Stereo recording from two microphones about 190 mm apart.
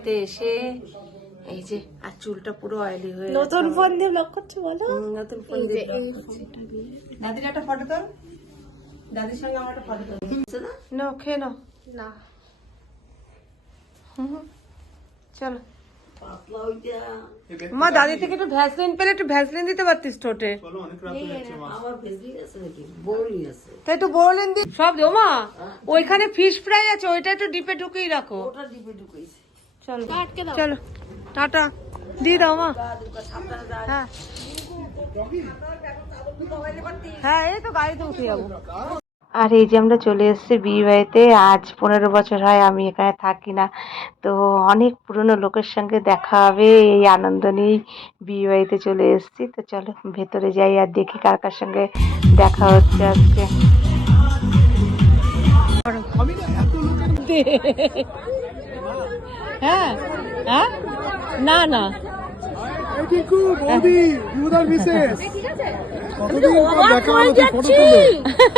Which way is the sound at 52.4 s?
Centre (ahead or behind).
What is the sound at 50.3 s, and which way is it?
A woman's voice, 5° left (ahead or behind).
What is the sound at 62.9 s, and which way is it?
Speech, 10° left (ahead or behind).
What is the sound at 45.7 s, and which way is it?
A woman's voice, 5° left (ahead or behind).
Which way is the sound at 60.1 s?
10° left (ahead or behind).